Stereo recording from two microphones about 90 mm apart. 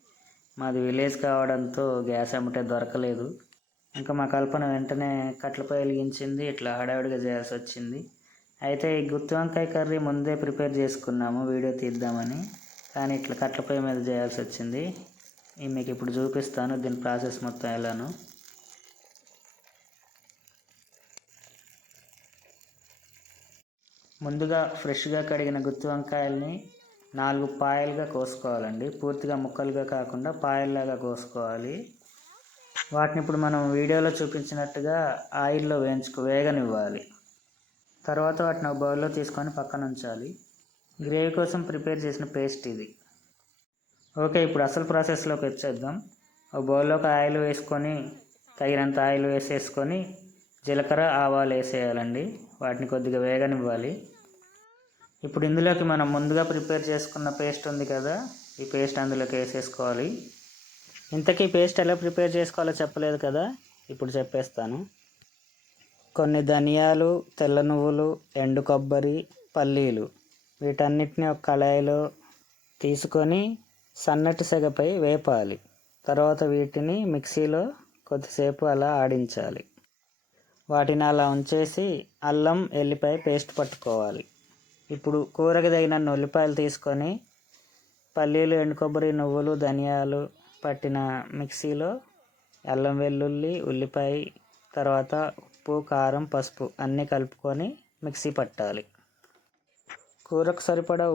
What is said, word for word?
మాది విలేజ్ కావడంతో గ్యాస్ అమ్మటే దొరకలేదు. ఇంకా మా కల్పన వెంటనే కట్లపై వెలిగించింది. ఇట్లా హడావిడిగా చేయాల్సి వచ్చింది. అయితే ఈ గుత్తి వంకాయ కర్రీ ముందే ప్రిపేర్ చేసుకున్నాము వీడియో తీద్దామని, కానీ ఇట్లా కట్లపై మీద చేయాల్సి వచ్చింది. మీకు ఇప్పుడు చూపిస్తాను దీని ప్రాసెస్ మొత్తం ఎలాను. ముందుగా ఫ్రెష్గా కడిగిన గుత్తి వంకాయల్ని నాలుగు పాయలుగా కోసుకోవాలండి. పూర్తిగా ముక్కలుగా కాకుండా పాయల్లాగా కోసుకోవాలి. వాటిని ఇప్పుడు మనం వీడియోలో చూపించినట్టుగా ఆయిల్లో వేయించుకు వేగనివ్వాలి. తర్వాత వాటిని ఒక బౌల్లో తీసుకొని పక్కన ఉంచాలి. గ్రేవీ కోసం ప్రిపేర్ చేసిన పేస్ట్ ఇది. ఓకే, ఇప్పుడు అసలు ప్రాసెస్లోకి వచ్చేద్దాం. ఒక బౌల్లోకి ఆయిల్ వేసుకొని తగినంత ఆయిల్ వేసేసుకొని జీలకర్ర ఆవాలు వేసేయాలండి. వాటిని కొద్దిగా వేగనివ్వాలి. ఇప్పుడు ఇందులోకి మనం ముందుగా ప్రిపేర్ చేసుకున్న పేస్ట్ ఉంది కదా, ఈ పేస్ట్ అందులోకి వేసేసుకోవాలి. ఇంతకీ పేస్ట్ ఎలా ప్రిపేర్ చేసుకోవాలో చెప్పలేదు కదా, ఇప్పుడు చెప్పేస్తాను. కొన్ని ధనియాలు, తెల్ల నువ్వులు, ఎండు కొబ్బరి, పల్లీలు వీటన్నిటిని ఒక కళాయిలో తీసుకొని సన్నటి సెగపై వేపాలి. తర్వాత వీటిని మిక్సీలో కొద్దిసేపు అలా ఆడించాలి. వాటిని అలా ఉంచేసి అల్లం ఎల్లిపాయ పేస్ట్ పట్టుకోవాలి. ఇప్పుడు కూరకి తగినన్ని ఉల్లిపాయలు తీసుకొని పల్లీలు, ఎండు కొబ్బరి, నువ్వులు, ధనియాలు పట్టిన మిక్సీలో అల్లం వెల్లుల్లి, ఉల్లిపాయ, తర్వాత ఉప్పు, కారం, పసుపు అన్నీ కలుపుకొని మిక్సీ పట్టాలి. కూరకు సరిపడా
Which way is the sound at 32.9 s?
30° left (ahead or behind).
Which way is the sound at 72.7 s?
90° left.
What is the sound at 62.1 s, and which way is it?
Speech, 15° left (ahead or behind).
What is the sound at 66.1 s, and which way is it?
Speech, 40° left (ahead or behind).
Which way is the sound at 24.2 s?
35° left (ahead or behind).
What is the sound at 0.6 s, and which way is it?
Speech, 25° left (ahead or behind).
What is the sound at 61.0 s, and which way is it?
Speech, 30° left (ahead or behind).